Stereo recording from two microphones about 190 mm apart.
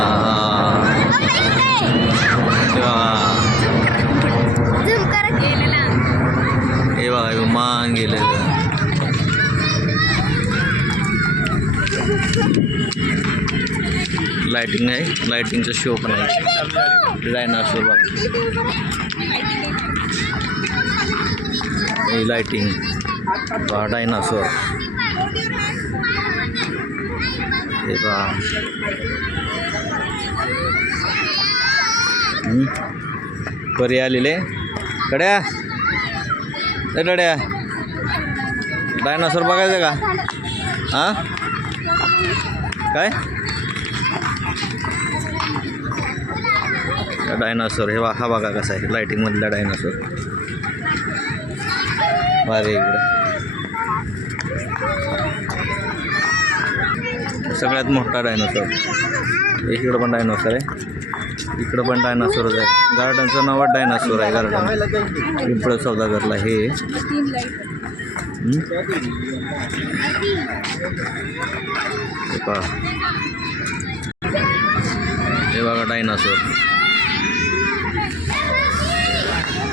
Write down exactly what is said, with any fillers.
हे बघा विमान गेलेलं. लाइटिंग आहे, लाइटिंगचा शो पण आहे, डिझायनर शो बघा. लाइटिंग डायनासोर हे बघा. परी आलेले कड्या डड्या डायनासोर बघायचं का? हां काय डायनासोर हे हा बघा कसा आहे लाइटिंग मधला डायनासोर. भारी इकडे सगळ्यात मोठा डायनासोर. इकडं पण डायनासोर आहे, इकडं पण डायनासोरच आहे. गार्डनचं नाव डायनासोर आहे गार्डन पिंपळ सौदागरला. हे हे बघा डायनासोर.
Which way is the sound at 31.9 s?
20° right (ahead or behind).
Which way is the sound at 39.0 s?
10° right (ahead or behind).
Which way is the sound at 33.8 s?
5° right (ahead or behind).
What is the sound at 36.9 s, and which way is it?
Speech, 5° right (ahead or behind).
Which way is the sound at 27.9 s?
20° left (ahead or behind).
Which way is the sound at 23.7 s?
20° right (ahead or behind).